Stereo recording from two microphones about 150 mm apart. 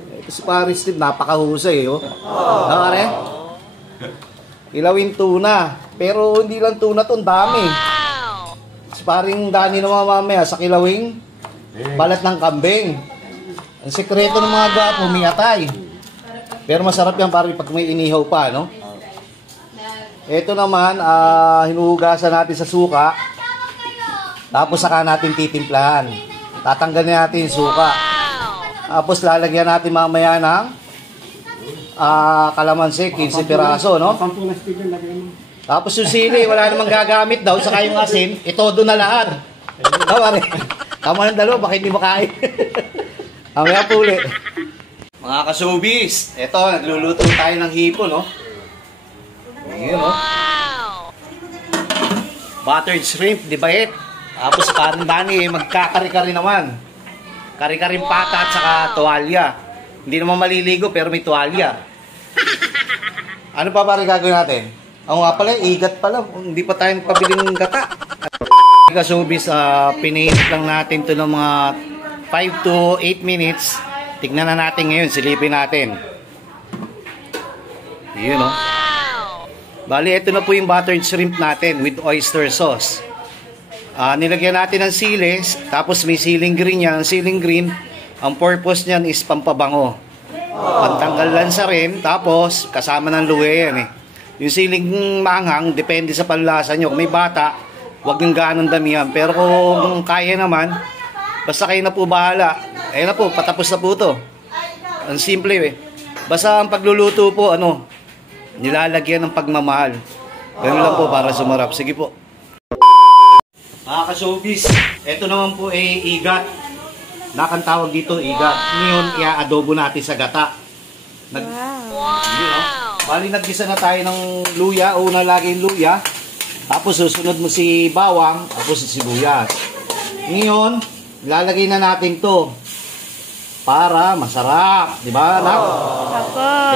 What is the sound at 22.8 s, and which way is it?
A man's voice, 10° left (ahead or behind).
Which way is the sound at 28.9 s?
15° left (ahead or behind).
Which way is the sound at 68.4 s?
Centre (ahead or behind).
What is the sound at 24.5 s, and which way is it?
A man's voice, 20° left (ahead or behind).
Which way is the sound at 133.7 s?
25° right (ahead or behind).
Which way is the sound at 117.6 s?
5° left (ahead or behind).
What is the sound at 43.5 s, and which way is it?
A man's voice, centre (ahead or behind).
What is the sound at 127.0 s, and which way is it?
Stir, 40° right (ahead or behind).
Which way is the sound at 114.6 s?
Centre (ahead or behind).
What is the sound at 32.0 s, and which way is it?
A man's voice, 10° left (ahead or behind).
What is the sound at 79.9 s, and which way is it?
Speech, 5° left (ahead or behind).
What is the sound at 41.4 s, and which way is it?
A man's voice, 15° left (ahead or behind).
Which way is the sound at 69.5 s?
5° left (ahead or behind).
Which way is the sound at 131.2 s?
30° right (ahead or behind).